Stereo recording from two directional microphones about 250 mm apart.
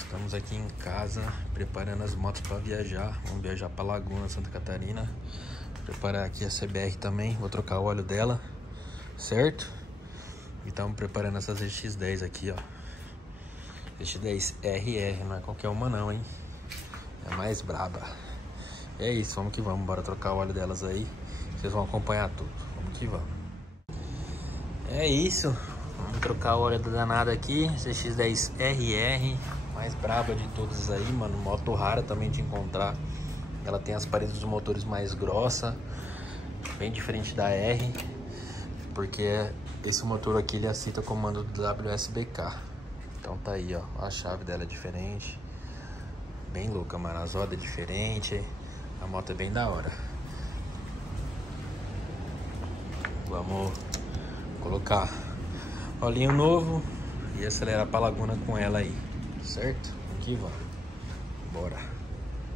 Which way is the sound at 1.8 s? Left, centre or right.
Centre.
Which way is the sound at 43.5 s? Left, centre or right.
Centre.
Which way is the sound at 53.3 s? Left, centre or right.
Centre.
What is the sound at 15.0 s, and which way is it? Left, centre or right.
Speech, centre.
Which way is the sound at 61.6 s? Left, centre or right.
Centre.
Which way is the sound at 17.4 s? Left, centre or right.
Centre.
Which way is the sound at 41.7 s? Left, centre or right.
Centre.